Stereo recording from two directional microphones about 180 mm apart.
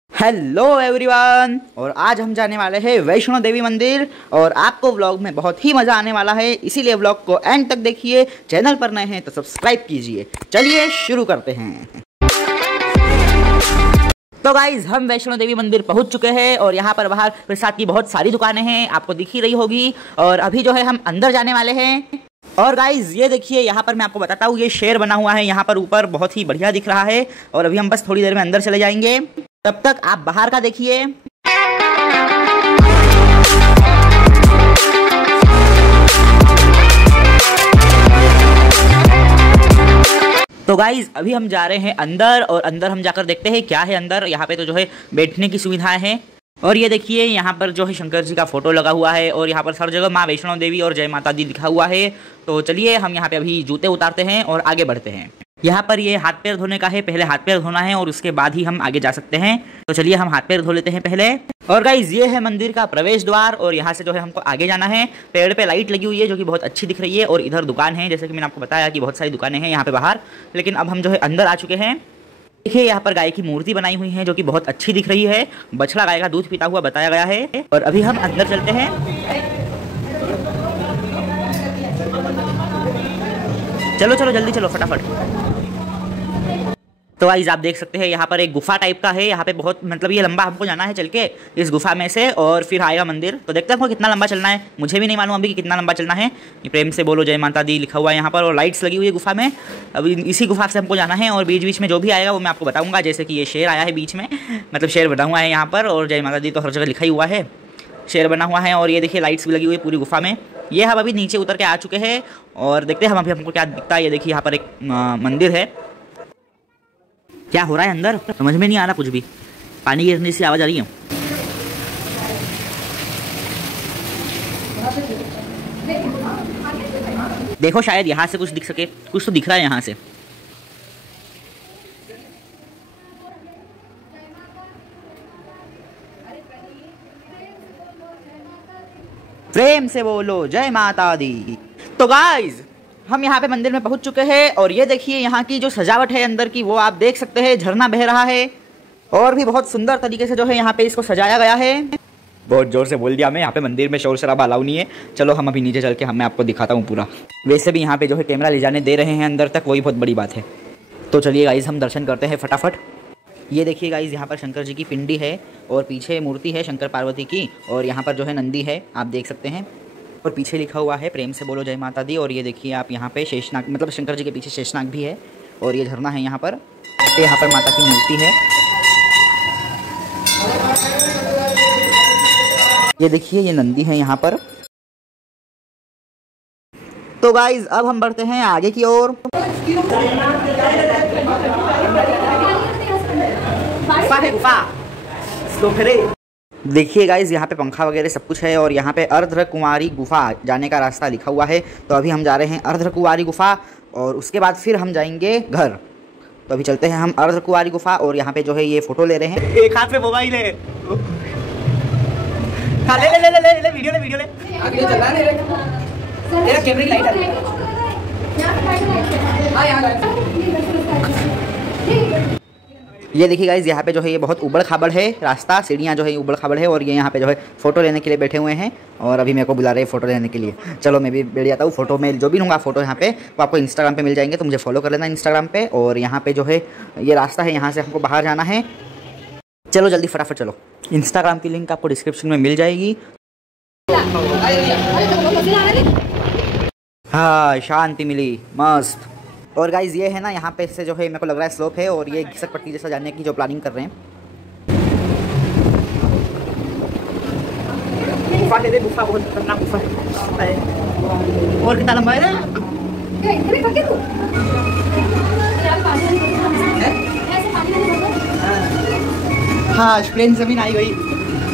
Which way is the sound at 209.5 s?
5° left (ahead or behind).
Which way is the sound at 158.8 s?
Centre (ahead or behind).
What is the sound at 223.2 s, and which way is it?
A man's voice, centre (ahead or behind).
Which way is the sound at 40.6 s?
15° right (ahead or behind).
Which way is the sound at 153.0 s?
5° left (ahead or behind).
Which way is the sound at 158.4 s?
15° left (ahead or behind).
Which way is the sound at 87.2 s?
10° right (ahead or behind).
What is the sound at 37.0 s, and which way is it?
Music, centre (ahead or behind).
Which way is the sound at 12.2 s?
Centre (ahead or behind).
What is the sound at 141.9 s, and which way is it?
A man's voice, centre (ahead or behind).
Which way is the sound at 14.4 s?
15° right (ahead or behind).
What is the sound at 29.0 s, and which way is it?
Speech, 25° right (ahead or behind).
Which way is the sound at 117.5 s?
15° right (ahead or behind).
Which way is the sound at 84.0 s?
10° right (ahead or behind).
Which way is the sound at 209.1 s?
10° right (ahead or behind).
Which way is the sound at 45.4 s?
Centre (ahead or behind).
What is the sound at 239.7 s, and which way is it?
Speech, 5° right (ahead or behind).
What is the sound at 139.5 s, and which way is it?
Speech, 10° right (ahead or behind).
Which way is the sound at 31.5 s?
Centre (ahead or behind).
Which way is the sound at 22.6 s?
20° right (ahead or behind).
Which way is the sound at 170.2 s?
10° right (ahead or behind).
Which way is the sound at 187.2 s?
15° right (ahead or behind).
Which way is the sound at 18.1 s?
20° right (ahead or behind).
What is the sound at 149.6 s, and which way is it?
A man's voice, 5° left (ahead or behind).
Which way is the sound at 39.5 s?
Centre (ahead or behind).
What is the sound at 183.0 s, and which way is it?
Speech, 20° right (ahead or behind).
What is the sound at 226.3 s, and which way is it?
Speech, 5° left (ahead or behind).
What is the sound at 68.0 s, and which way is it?
Speech, 10° right (ahead or behind).